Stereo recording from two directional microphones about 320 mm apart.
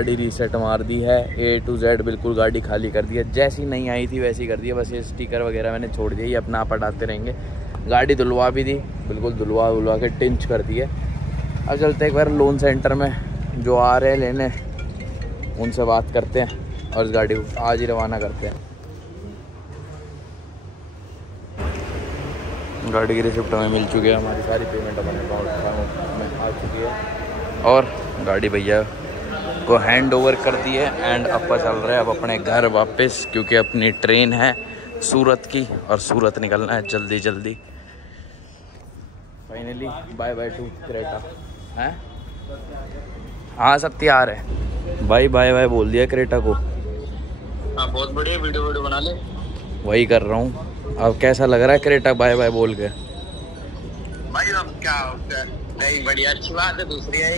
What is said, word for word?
गाड़ी रीसेट मार दी है, ए टू जेड बिल्कुल गाड़ी खाली कर दी है, जैसी नहीं आई थी वैसी कर दी है। बस ये स्टिकर वगैरह मैंने छोड़ दिया, ये अपना आप हटाते रहेंगे। गाड़ी धुलवा भी दी, बिल्कुल धुलवा धुलवा के टिंच कर दी है। अब चलते एक बार लोन सेंटर में, जो आ रहे हैं लेने उनसे बात करते हैं और इस गाड़ी को आज ही रवाना करते हैं। गाड़ी की रिसिप्ट हमें मिल चुकी है, हमारी सारी पेमेंट अपने अकाउंट में आ चुकी है और गाड़ी भैया को हैंड ओवर कर दी है एंड अपन चल रहे हैं अब अपने घर वापस, क्योंकि अपनी ट्रेन है सूरत की और सूरत निकलना है जल्दी जल्दी। Finally bye by two Creta हैं। हाँ सब तैयार है भाई, बाय बाय बोल दिया क्रेटा को। हाँ बहुत बढ़िया, वीडियो वीडियो बना ले। वही कर रहा हूँ। अब कैसा लग रहा है क्रेटा बाय बाय बोल के? भाई अब क्या होता है? नहीं बढ़िया, अच्छी बात है। दूसरी है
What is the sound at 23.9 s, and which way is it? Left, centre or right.
Speech, left.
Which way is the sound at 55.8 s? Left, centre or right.
Centre.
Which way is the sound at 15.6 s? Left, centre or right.
Centre.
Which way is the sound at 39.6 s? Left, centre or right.
Centre.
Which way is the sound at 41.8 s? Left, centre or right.
Left.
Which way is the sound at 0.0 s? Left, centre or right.
Centre.